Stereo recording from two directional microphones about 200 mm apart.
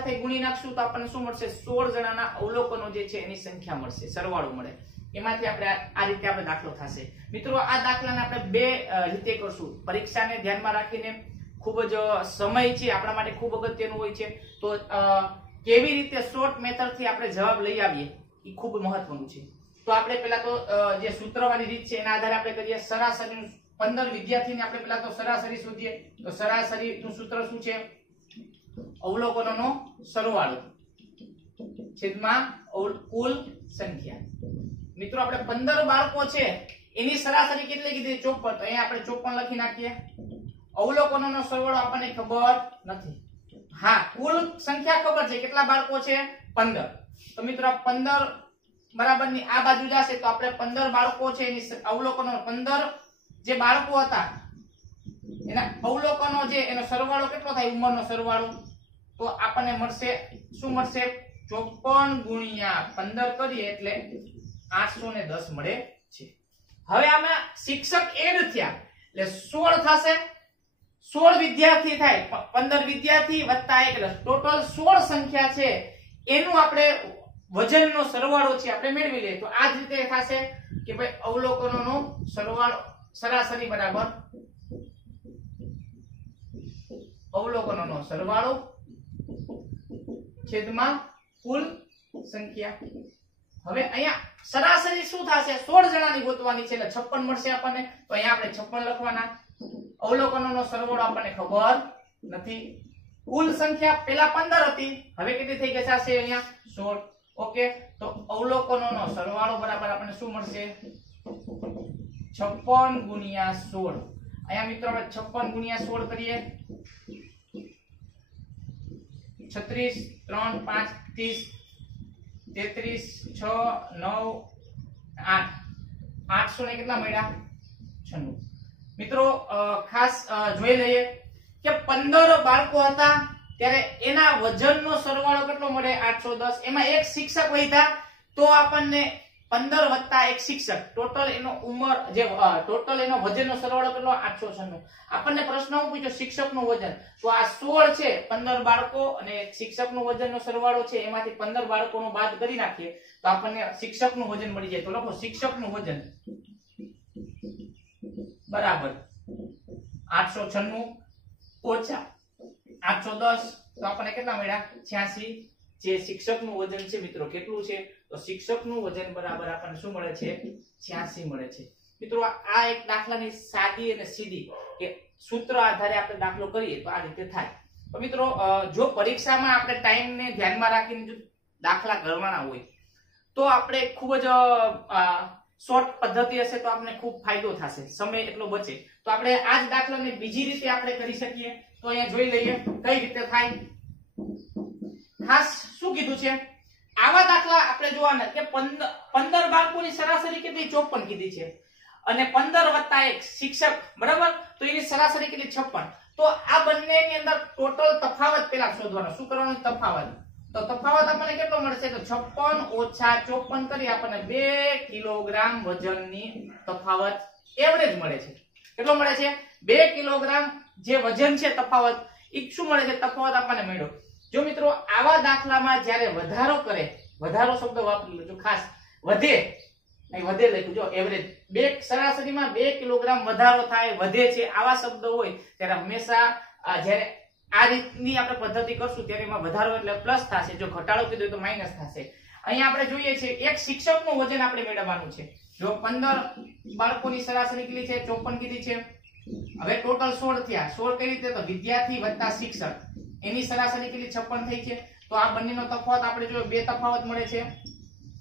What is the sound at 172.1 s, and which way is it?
A woman's voice, 20° left (ahead or behind).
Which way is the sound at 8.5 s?
15° right (ahead or behind).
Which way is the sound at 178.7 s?
20° left (ahead or behind).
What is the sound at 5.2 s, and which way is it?
A man's voice, centre (ahead or behind).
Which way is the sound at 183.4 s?
Centre (ahead or behind).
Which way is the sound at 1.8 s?
10° right (ahead or behind).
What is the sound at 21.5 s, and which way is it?
Speech, 10° left (ahead or behind).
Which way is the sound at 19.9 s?
5° right (ahead or behind).